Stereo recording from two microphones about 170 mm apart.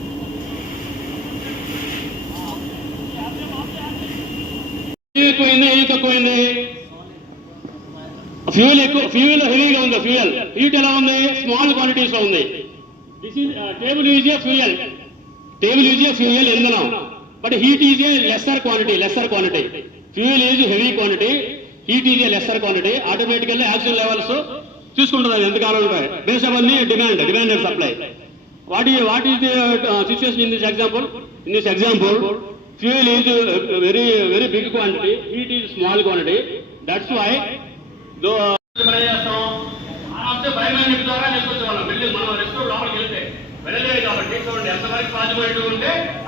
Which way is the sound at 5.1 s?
60° right (ahead or behind).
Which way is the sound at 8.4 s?
45° right (ahead or behind).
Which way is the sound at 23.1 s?
50° right (ahead or behind).